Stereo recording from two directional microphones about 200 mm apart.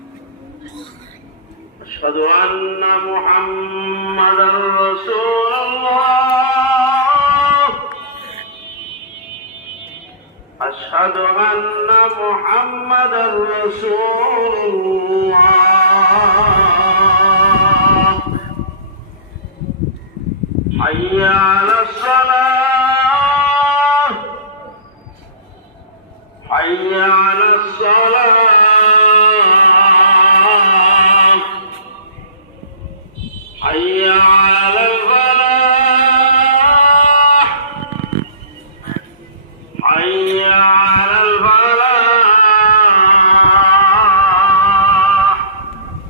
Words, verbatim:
أشهد أن محمدا رسول الله أشهد أن محمدا رسول الله حي على الصلاة حي على الصلاة حي على الفلاح حي على الفلاح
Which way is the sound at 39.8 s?
35° left (ahead or behind).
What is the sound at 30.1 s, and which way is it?
Music, 45° left (ahead or behind).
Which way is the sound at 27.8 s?
45° left (ahead or behind).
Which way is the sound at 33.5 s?
40° left (ahead or behind).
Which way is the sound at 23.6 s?
Centre (ahead or behind).